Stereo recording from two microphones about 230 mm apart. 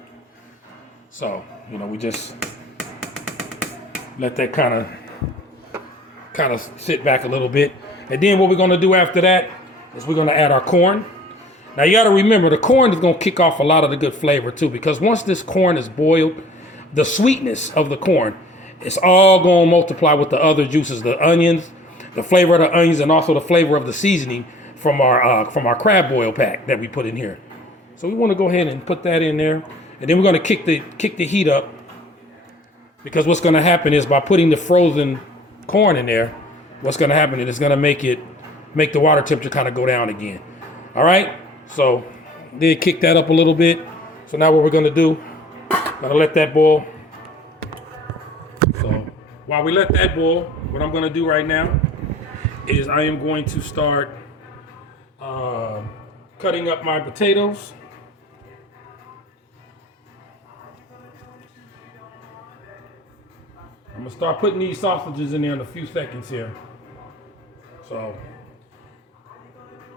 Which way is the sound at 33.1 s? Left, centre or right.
Left.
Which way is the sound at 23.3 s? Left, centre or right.
Left.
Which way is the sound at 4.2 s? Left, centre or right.
Left.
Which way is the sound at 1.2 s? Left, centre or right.
Left.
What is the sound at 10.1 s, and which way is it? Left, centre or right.
A man's voice, left.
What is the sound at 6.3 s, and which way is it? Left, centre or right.
Speech, left.